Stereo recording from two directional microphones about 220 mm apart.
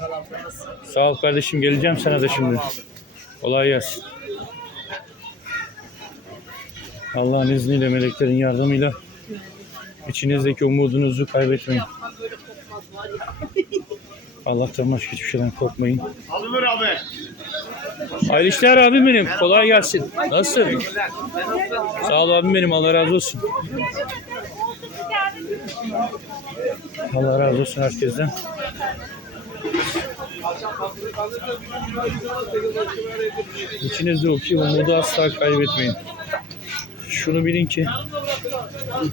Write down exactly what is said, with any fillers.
Sağ ol kardeşim, geleceğim sana da şimdi. Kolay gelsin. Allah'ın izniyle, meleklerin yardımıyla içinizdeki umudunuzu kaybetmeyin. Allah'tan başka hiçbir şeyden korkmayın. Hayırlı işler abim benim. Kolay gelsin. Nasılsın? Sağ ol abim benim. Allah razı olsun. Allah razı olsun herkesten. İçinizde o ki umudu asla kaybetmeyin. Şunu bilin ki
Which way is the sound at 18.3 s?
45° left (ahead or behind).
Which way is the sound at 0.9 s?
50° left (ahead or behind).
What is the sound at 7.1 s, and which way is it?
Speech, 45° left (ahead or behind).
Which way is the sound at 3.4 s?
50° left (ahead or behind).